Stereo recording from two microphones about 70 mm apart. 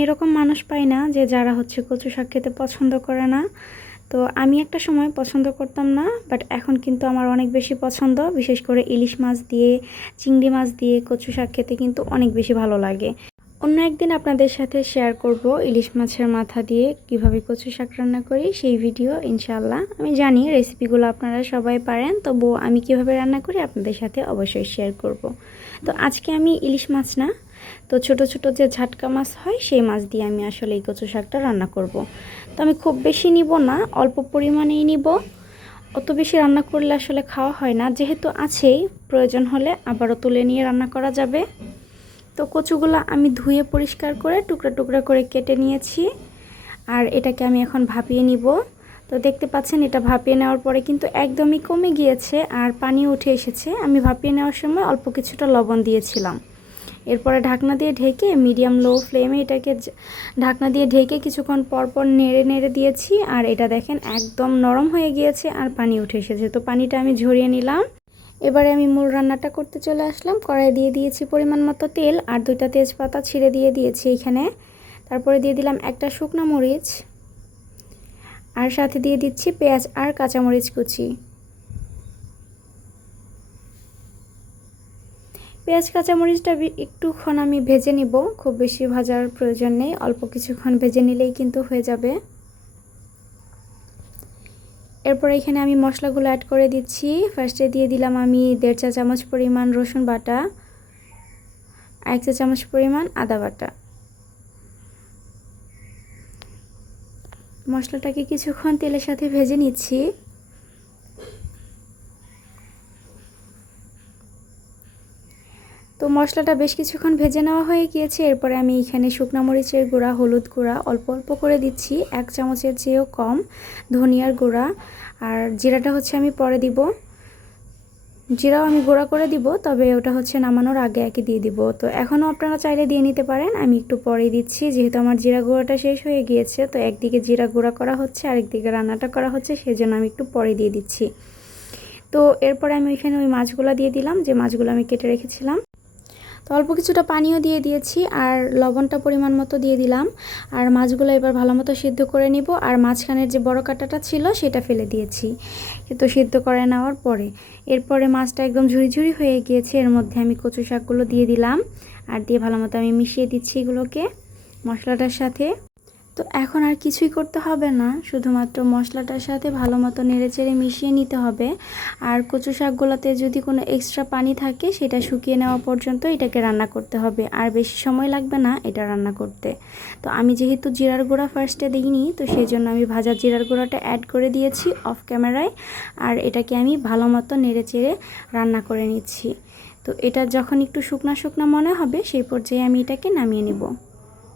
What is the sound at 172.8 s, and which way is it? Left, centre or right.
Speech, left.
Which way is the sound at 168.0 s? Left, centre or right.
Left.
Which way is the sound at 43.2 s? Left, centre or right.
Left.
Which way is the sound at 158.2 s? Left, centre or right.
Left.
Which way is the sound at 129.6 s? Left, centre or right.
Left.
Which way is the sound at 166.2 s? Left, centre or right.
Left.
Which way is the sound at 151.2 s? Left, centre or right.
Left.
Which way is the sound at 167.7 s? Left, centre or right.
Left.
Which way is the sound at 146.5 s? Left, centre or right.
Left.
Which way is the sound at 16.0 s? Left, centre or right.
Left.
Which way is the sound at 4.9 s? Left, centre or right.
Centre.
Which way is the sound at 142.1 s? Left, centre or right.
Left.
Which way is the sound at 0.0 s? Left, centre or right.
Left.